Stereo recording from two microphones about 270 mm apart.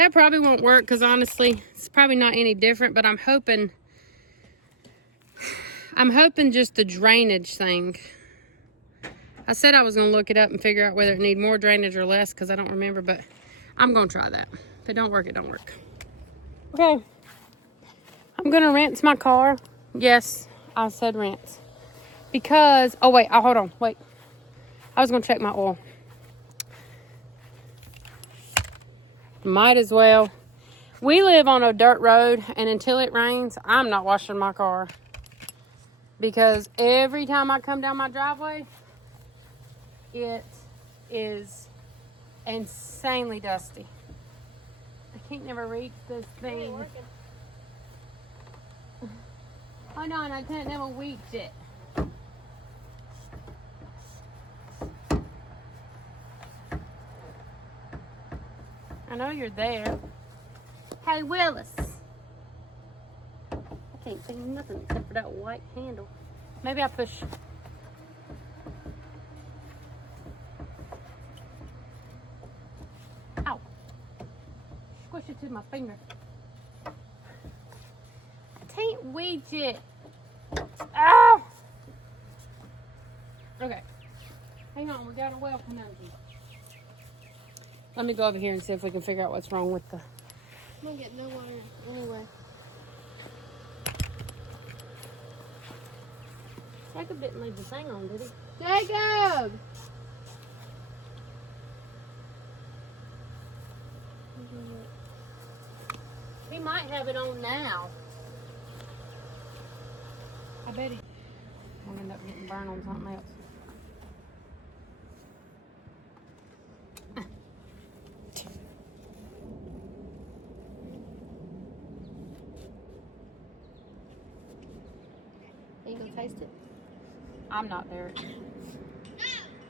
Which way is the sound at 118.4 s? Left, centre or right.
Right.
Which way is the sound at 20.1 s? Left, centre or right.
Centre.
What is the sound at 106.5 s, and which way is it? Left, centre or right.
A woman's voice, centre.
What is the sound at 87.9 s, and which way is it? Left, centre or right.
Speech, right.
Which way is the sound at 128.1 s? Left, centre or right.
Right.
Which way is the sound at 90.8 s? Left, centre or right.
Right.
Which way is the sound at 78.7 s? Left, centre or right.
Centre.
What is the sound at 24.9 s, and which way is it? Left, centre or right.
Speech, centre.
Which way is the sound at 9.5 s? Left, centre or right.
Right.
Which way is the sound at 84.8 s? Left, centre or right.
Right.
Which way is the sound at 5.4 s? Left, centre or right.
Right.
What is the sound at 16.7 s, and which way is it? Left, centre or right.
Speech, centre.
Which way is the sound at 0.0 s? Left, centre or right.
Right.